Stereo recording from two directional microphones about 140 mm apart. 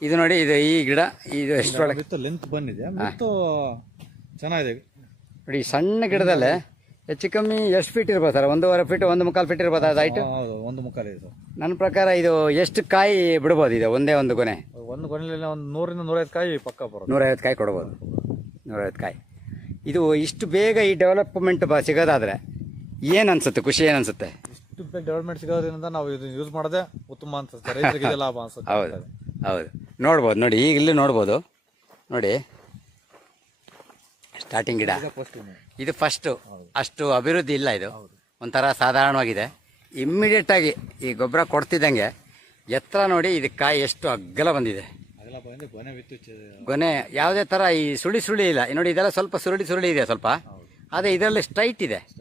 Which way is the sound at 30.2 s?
45° left (ahead or behind).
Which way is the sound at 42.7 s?
10° left (ahead or behind).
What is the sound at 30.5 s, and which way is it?
A man's voice, 30° left (ahead or behind).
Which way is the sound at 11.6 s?
10° left (ahead or behind).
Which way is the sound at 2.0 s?
65° right (ahead or behind).